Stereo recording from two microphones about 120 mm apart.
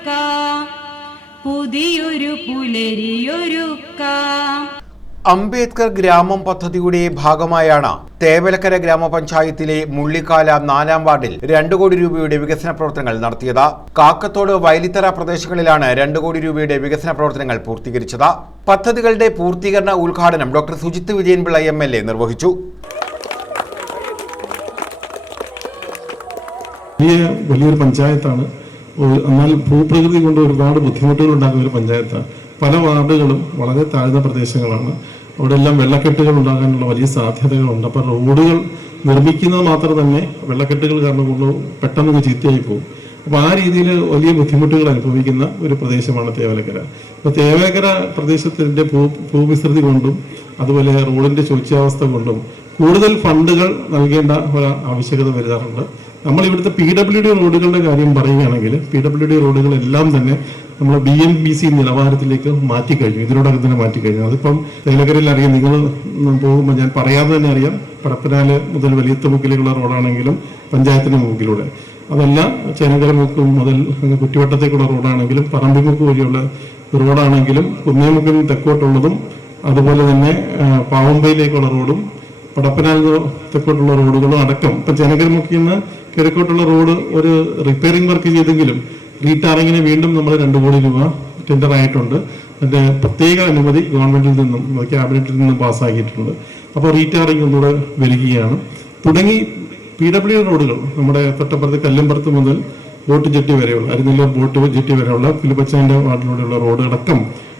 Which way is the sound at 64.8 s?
25° right (ahead or behind).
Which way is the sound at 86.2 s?
30° right (ahead or behind).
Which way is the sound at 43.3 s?
25° right (ahead or behind).